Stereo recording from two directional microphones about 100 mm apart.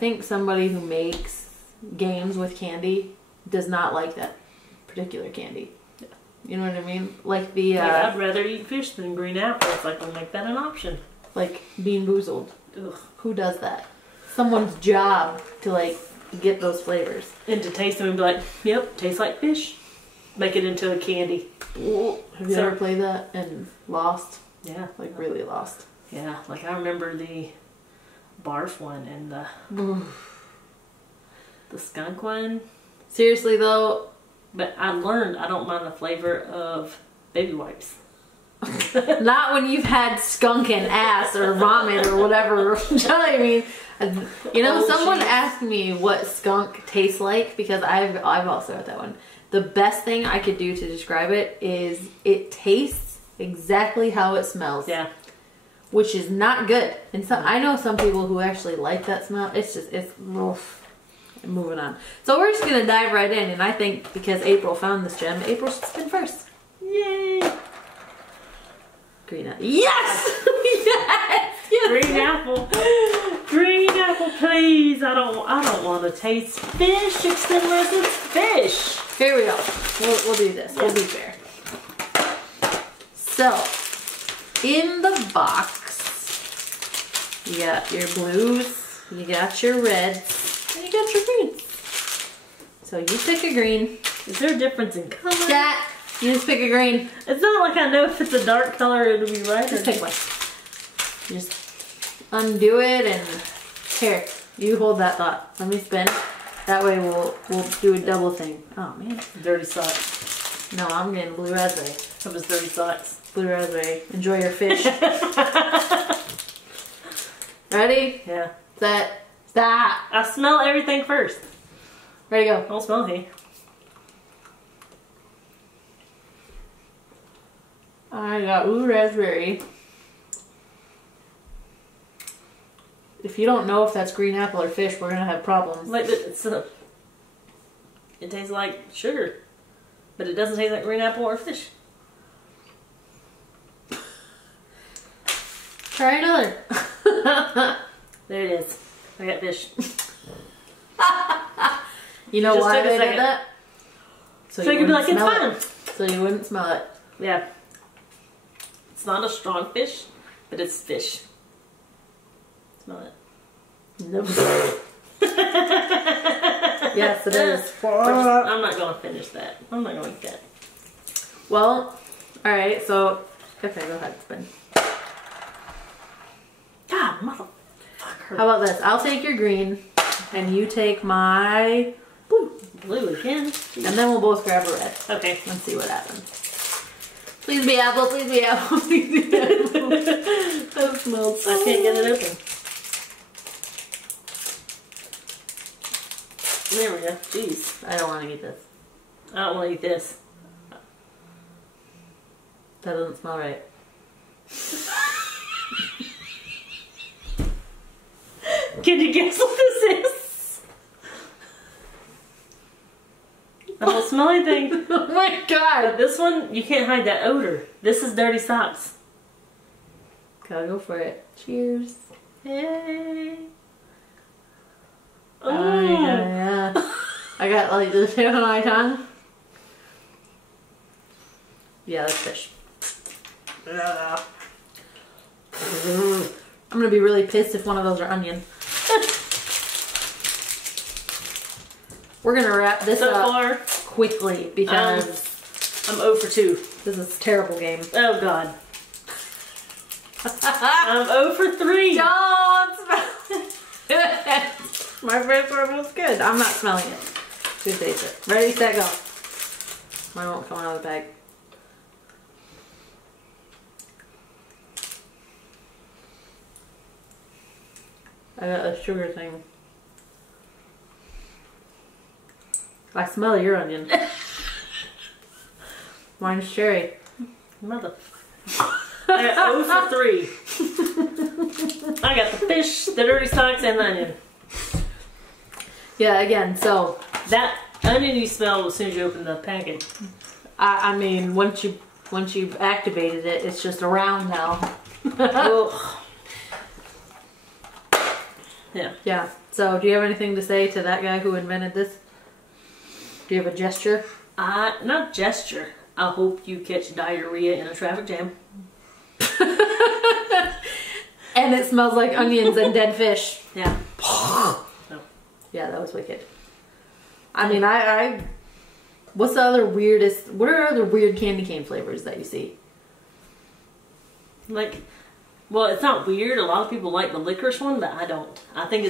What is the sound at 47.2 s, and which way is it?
A woman's voice, 10° left (ahead or behind).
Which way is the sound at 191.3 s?
15° right (ahead or behind).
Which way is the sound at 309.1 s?
5° left (ahead or behind).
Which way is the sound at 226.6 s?
10° right (ahead or behind).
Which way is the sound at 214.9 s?
10° left (ahead or behind).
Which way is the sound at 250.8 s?
15° right (ahead or behind).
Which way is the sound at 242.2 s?
10° left (ahead or behind).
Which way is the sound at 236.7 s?
10° left (ahead or behind).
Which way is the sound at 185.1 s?
15° right (ahead or behind).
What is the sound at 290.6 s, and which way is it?
Speech, 10° left (ahead or behind).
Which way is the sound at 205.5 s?
10° right (ahead or behind).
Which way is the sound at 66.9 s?
5° right (ahead or behind).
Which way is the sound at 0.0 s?
10° left (ahead or behind).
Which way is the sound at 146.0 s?
5° left (ahead or behind).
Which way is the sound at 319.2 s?
10° left (ahead or behind).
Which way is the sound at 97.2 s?
10° right (ahead or behind).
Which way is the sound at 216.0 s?
5° right (ahead or behind).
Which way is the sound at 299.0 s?
10° left (ahead or behind).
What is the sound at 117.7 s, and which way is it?
Speech, 10° left (ahead or behind).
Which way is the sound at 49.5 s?
10° left (ahead or behind).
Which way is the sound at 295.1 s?
10° left (ahead or behind).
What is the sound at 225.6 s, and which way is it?
A woman's voice, centre (ahead or behind).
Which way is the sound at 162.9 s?
10° right (ahead or behind).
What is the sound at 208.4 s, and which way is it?
A woman's voice, 5° right (ahead or behind).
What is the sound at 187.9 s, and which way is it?
Speech, 10° left (ahead or behind).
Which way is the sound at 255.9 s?
10° left (ahead or behind).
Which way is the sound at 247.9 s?
10° right (ahead or behind).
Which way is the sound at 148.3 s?
10° right (ahead or behind).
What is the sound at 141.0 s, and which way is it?
Speech, 5° right (ahead or behind).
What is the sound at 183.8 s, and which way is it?
Speech, 10° left (ahead or behind).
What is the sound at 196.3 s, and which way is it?
Speech, 15° right (ahead or behind).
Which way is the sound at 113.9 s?
5° left (ahead or behind).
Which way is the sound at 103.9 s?
15° right (ahead or behind).